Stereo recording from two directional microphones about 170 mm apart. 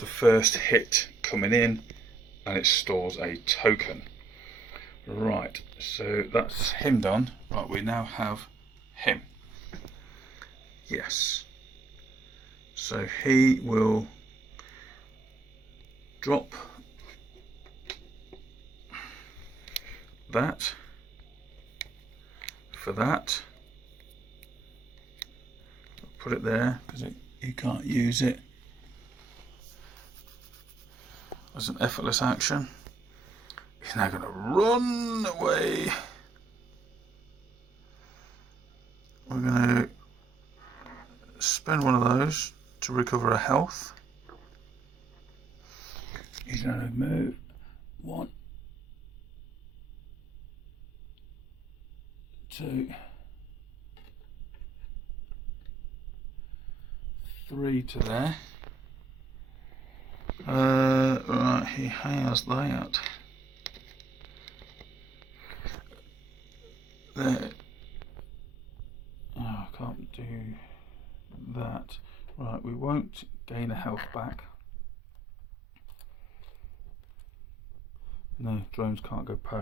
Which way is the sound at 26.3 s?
5° left (ahead or behind).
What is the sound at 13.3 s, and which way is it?
Speech, 10° left (ahead or behind).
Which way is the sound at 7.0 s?
5° left (ahead or behind).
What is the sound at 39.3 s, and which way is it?
Speech, 5° left (ahead or behind).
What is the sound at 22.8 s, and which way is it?
Speech, centre (ahead or behind).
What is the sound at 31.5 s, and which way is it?
Speech, 5° left (ahead or behind).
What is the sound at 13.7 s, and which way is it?
Speech, centre (ahead or behind).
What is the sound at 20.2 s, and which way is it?
Speech, 5° left (ahead or behind).